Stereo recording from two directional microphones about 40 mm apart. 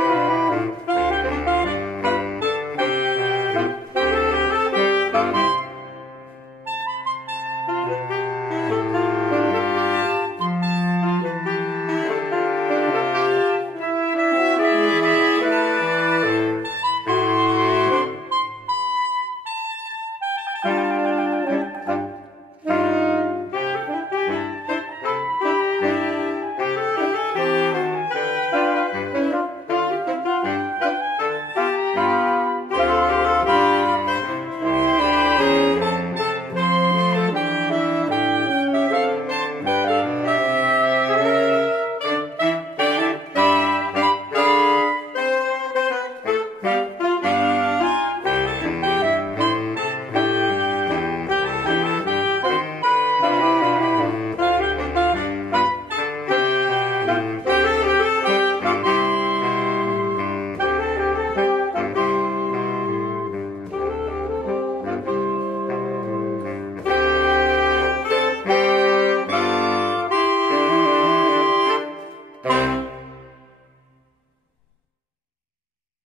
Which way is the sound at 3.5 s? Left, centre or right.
Right.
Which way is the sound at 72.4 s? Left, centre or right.
Right.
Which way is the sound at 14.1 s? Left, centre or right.
Centre.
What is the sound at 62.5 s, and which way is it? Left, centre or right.
Music, centre.